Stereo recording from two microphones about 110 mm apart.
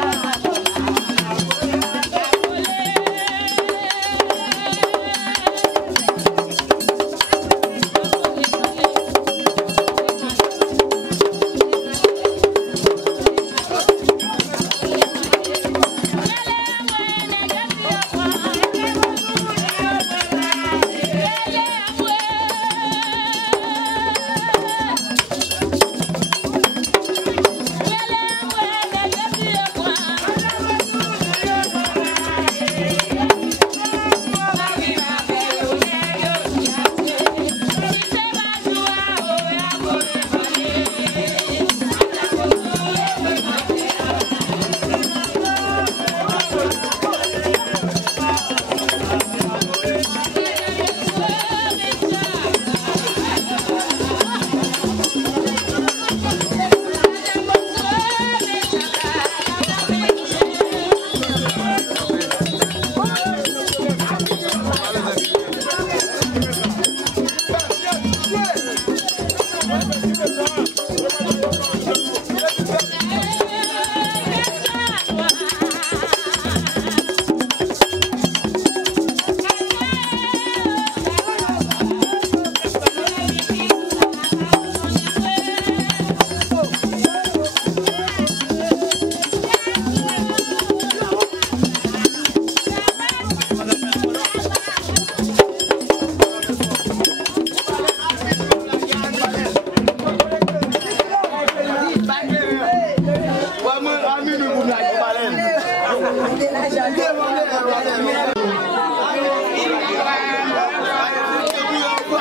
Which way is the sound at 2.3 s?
20° right (ahead or behind).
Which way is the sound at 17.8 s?
25° right (ahead or behind).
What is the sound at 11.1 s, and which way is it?
Music, 60° right (ahead or behind).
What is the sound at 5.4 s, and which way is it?
Music, 35° right (ahead or behind).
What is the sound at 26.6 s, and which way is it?
Music, 25° right (ahead or behind).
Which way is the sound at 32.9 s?
15° right (ahead or behind).